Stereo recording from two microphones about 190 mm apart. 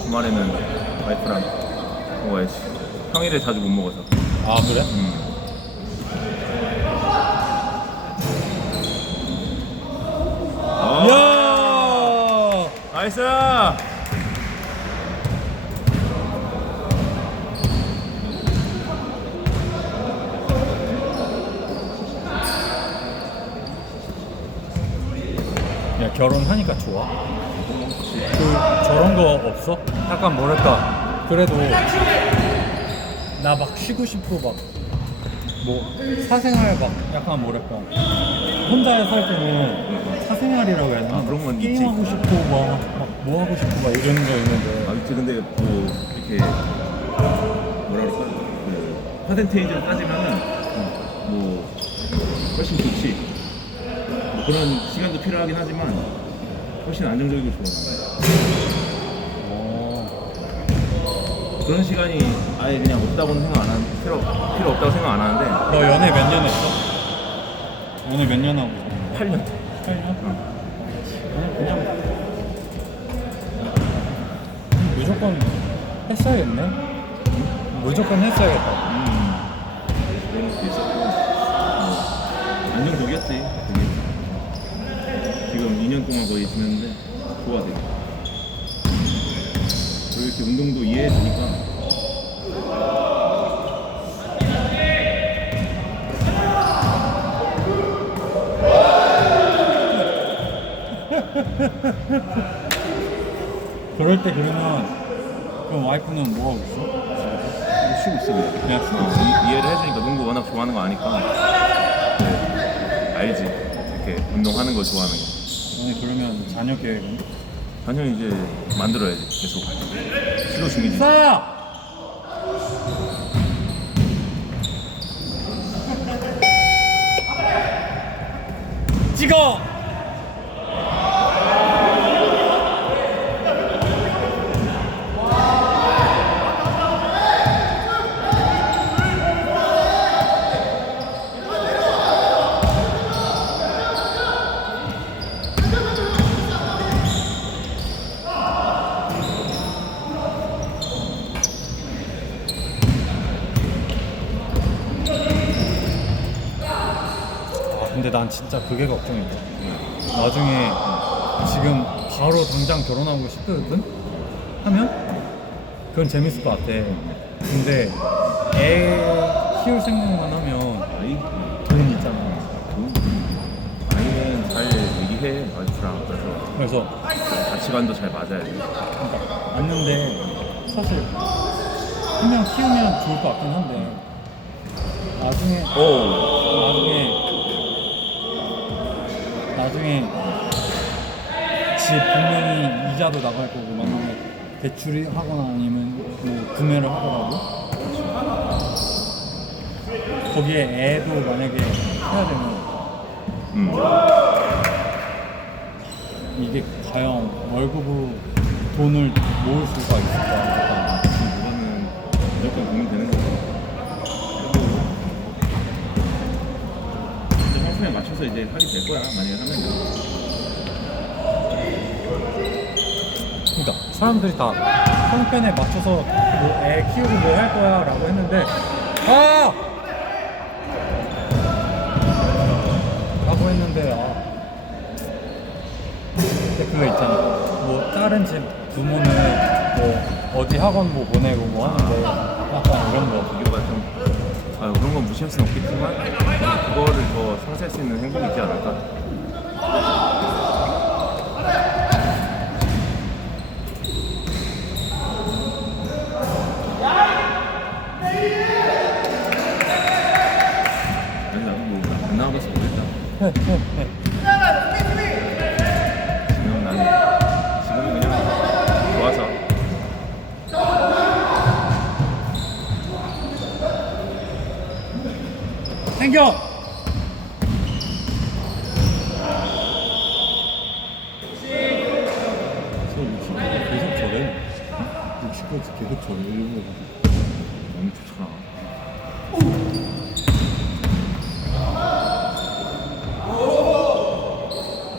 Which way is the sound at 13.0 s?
Centre (ahead or behind).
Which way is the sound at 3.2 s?
5° left (ahead or behind).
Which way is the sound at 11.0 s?
35° right (ahead or behind).